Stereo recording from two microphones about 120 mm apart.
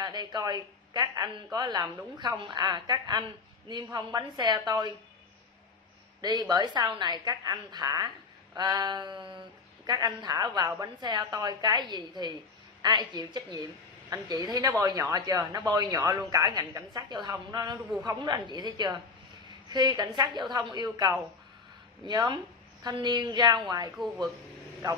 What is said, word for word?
Đây coi các anh có làm đúng không? À, các anh niêm phong bánh xe tôi đi, bởi sau này các anh thả à, các anh thả vào bánh xe tôi cái gì thì ai chịu trách nhiệm? Anh chị thấy nó bôi nhọ chưa? Nó bôi nhọ luôn cả ngành cảnh sát giao thông, nó, nó vu khống đó, anh chị thấy chưa? Khi cảnh sát giao thông yêu cầu nhóm thanh niên ra ngoài khu vực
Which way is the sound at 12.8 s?
35° right (ahead or behind).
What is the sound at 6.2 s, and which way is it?
A woman's voice, 30° right (ahead or behind).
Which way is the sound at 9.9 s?
30° right (ahead or behind).